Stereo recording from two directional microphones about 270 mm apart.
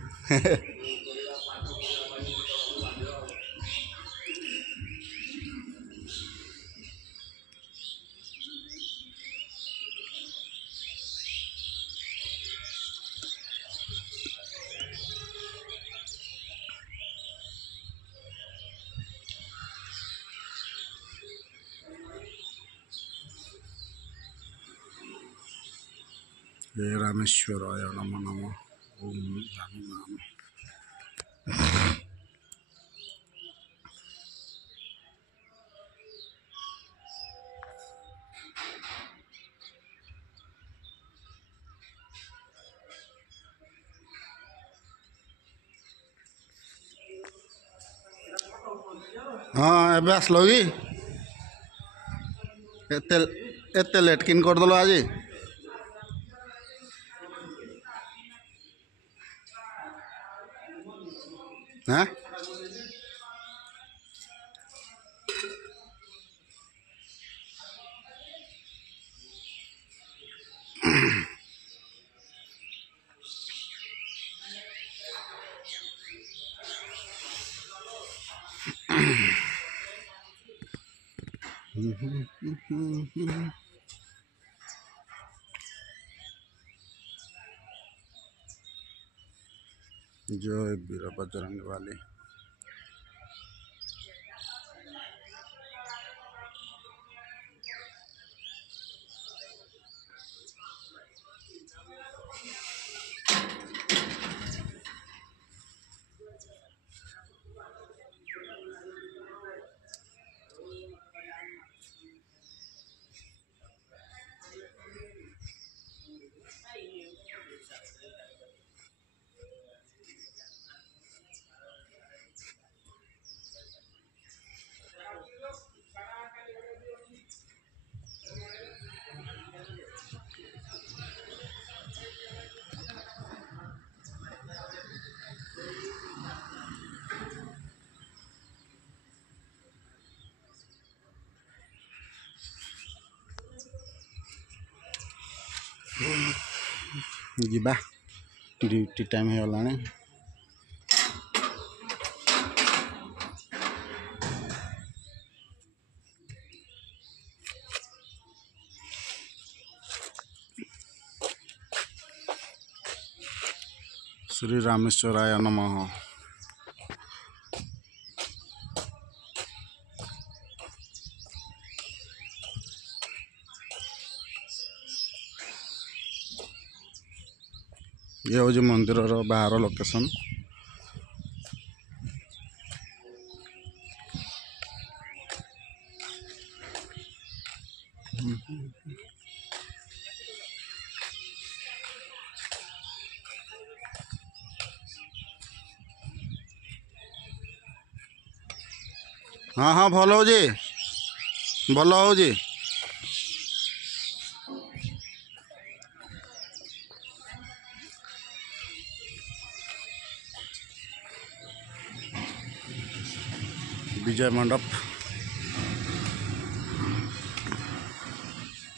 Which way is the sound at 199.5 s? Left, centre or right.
Right.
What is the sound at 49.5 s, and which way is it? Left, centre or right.
A man's voice, centre.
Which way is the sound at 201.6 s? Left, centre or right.
Right.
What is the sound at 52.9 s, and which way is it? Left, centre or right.
A man's voice, centre.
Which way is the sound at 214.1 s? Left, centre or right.
Right.